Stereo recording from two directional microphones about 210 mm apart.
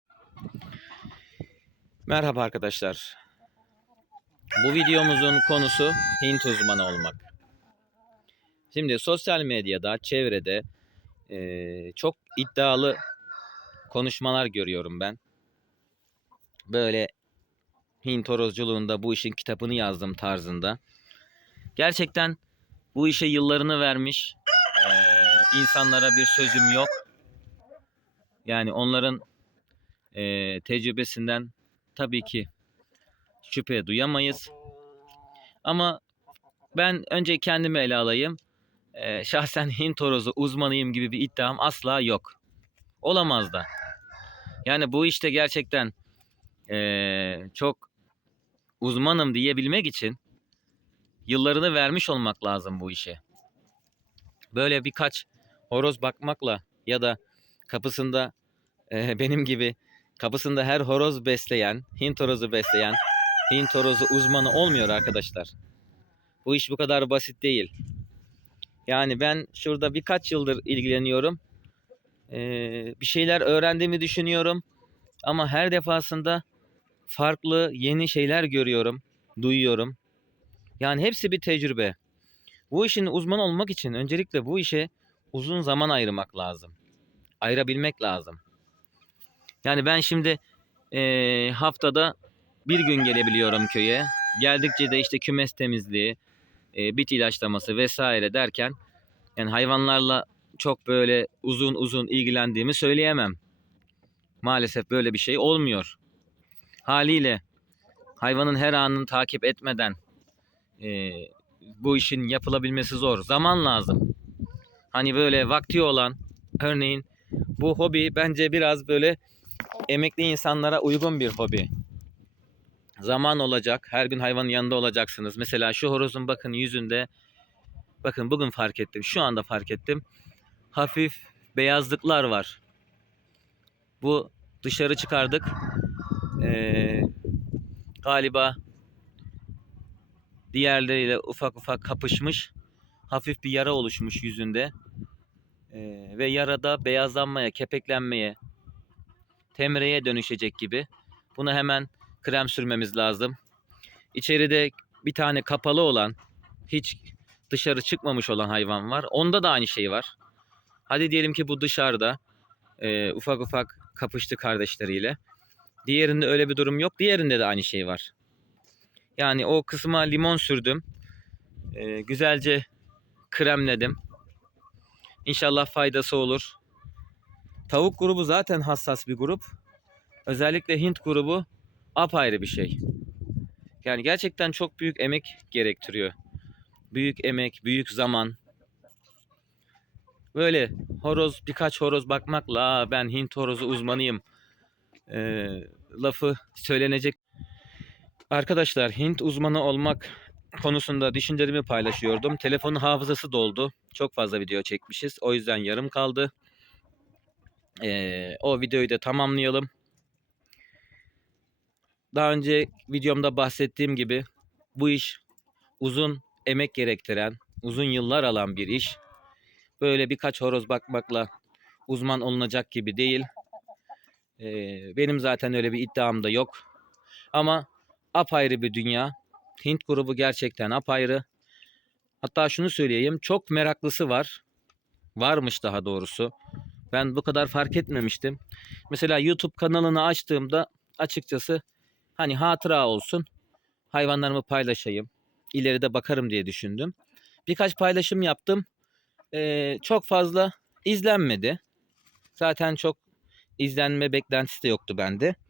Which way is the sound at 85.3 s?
15° left (ahead or behind).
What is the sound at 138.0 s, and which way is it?
Speech, centre (ahead or behind).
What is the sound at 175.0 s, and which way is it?
Speech, 5° left (ahead or behind).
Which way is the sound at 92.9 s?
10° left (ahead or behind).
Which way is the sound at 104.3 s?
15° left (ahead or behind).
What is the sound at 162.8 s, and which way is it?
Speech, 5° left (ahead or behind).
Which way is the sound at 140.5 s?
Centre (ahead or behind).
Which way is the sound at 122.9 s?
10° left (ahead or behind).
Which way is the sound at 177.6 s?
15° right (ahead or behind).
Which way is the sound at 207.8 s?
Centre (ahead or behind).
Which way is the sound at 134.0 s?
Centre (ahead or behind).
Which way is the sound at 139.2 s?
5° left (ahead or behind).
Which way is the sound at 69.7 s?
5° left (ahead or behind).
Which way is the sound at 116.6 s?
5° left (ahead or behind).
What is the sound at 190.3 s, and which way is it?
Speech, centre (ahead or behind).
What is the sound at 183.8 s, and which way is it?
Speech, centre (ahead or behind).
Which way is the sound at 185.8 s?
5° left (ahead or behind).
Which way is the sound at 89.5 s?
5° left (ahead or behind).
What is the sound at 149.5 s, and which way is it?
Speech, centre (ahead or behind).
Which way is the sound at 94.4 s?
5° left (ahead or behind).